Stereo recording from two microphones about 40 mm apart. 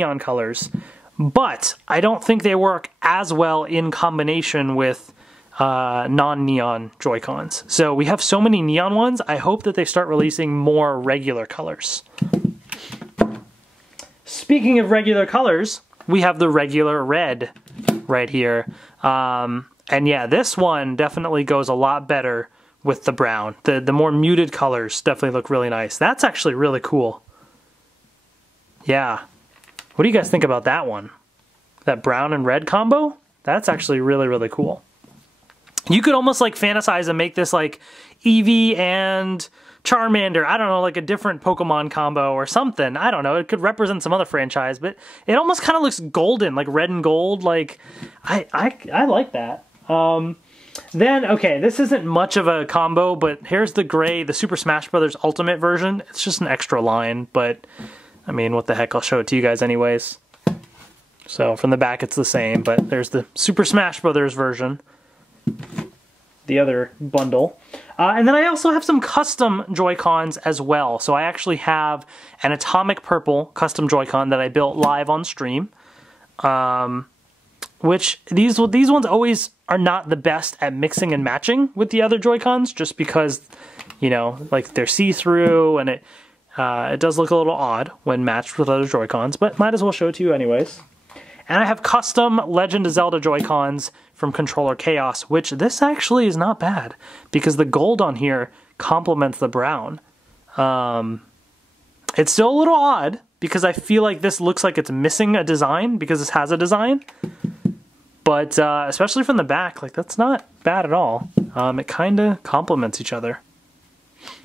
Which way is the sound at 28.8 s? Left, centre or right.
Right.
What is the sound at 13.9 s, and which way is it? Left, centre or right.
Speech, centre.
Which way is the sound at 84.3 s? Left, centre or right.
Right.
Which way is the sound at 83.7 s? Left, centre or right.
Right.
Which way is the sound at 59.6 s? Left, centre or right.
Right.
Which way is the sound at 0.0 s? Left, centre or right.
Right.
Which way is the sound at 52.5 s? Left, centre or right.
Right.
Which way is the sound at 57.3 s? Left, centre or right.
Right.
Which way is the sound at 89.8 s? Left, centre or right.
Centre.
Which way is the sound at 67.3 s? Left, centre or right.
Centre.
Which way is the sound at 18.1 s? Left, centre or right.
Centre.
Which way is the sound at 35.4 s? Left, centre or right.
Centre.